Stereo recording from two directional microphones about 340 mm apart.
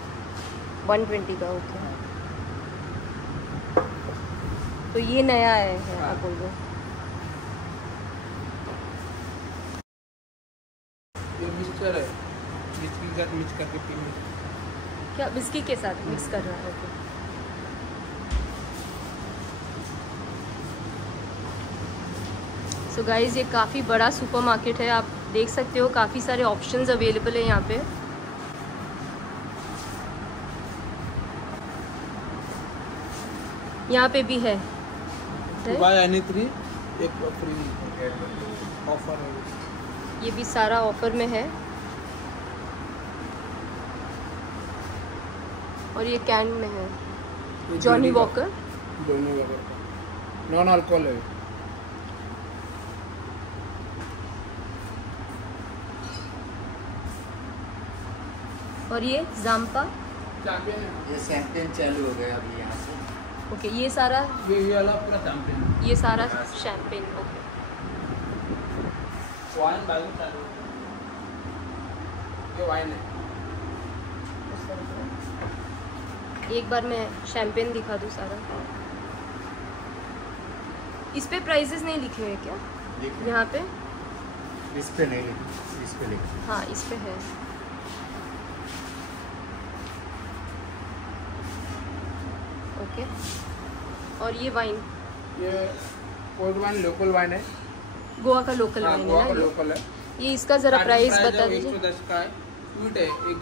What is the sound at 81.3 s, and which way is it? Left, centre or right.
Speech, centre.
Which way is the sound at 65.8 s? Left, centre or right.
Centre.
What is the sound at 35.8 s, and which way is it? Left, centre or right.
Speech, centre.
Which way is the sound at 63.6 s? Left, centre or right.
Centre.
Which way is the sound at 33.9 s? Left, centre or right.
Centre.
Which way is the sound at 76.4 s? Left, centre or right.
Centre.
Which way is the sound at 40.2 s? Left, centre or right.
Centre.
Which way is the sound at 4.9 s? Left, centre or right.
Centre.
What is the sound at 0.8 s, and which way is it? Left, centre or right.
A woman's voice, centre.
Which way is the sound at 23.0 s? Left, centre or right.
Centre.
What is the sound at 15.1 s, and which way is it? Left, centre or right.
Speech, centre.